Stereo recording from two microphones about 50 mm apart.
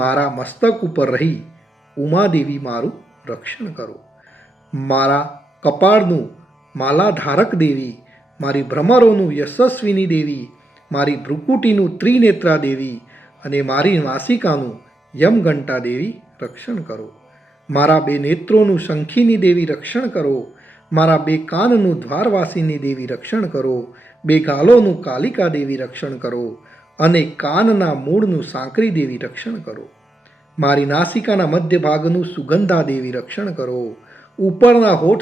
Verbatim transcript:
મારા મસ્તક ઉપર રહી ઉમાદેવી મારું રક્ષણ કરો. મારા કપાળનું માલાધારક દેવી, મારી ભ્રમરોનું યશસ્વિની દેવી, મારી ભ્રુકુટીનું ત્રિનેત્રા દેવી અને મારી નાસિકાનું યમઘંટા દેવી રક્ષણ કરો. મારા બે નેત્રોનું શંખીની દેવી રક્ષણ કરો. મારા બે કાનનું દ્વારવાસીની દેવી રક્ષણ કરો. બે ગાલોનું કાલિકા દેવી રક્ષણ કરો અને કાનના મૂળનું સાંકરી દેવી રક્ષણ કરો. મારી નાસિકાના મધ્ય ભાગનું સુગંધા દેવી રક્ષણ કરો. ઉપરના હોઠ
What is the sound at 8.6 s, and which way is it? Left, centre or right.
A man's voice, left.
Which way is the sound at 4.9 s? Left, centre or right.
Left.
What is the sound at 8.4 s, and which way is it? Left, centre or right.
Speech, left.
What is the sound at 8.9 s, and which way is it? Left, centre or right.
Speech, left.